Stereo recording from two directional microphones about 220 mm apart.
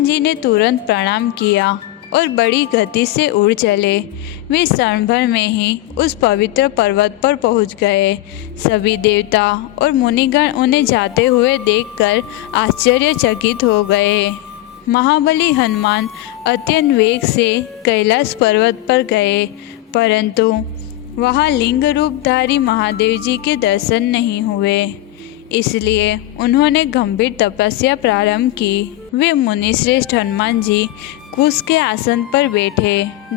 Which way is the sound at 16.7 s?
50° left (ahead or behind).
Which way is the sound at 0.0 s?
50° left (ahead or behind).